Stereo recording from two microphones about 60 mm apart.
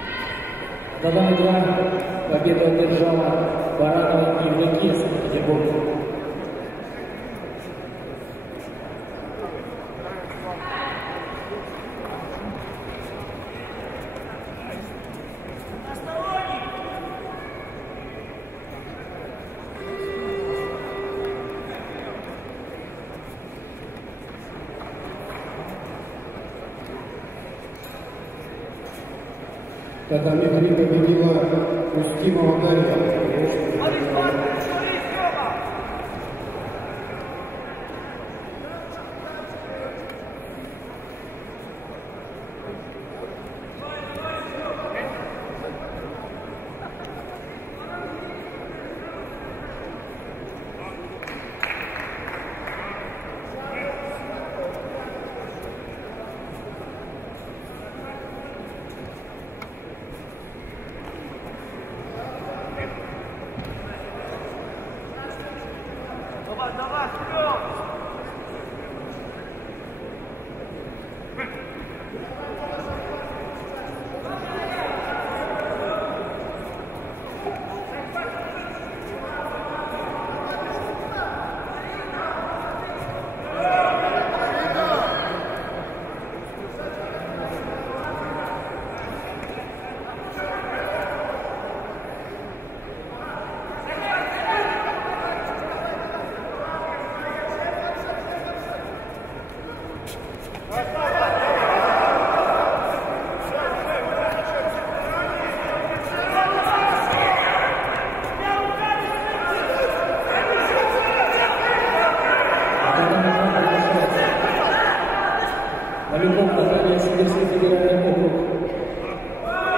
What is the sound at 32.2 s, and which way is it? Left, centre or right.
Speech, right.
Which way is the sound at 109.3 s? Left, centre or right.
Left.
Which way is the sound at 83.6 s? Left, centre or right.
Left.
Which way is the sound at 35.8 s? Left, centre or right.
Left.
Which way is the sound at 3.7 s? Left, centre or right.
Right.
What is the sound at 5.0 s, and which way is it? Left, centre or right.
A man's voice, left.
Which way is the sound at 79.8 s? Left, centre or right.
Left.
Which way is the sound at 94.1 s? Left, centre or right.
Left.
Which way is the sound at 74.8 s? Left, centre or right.
Left.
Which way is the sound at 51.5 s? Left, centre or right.
Left.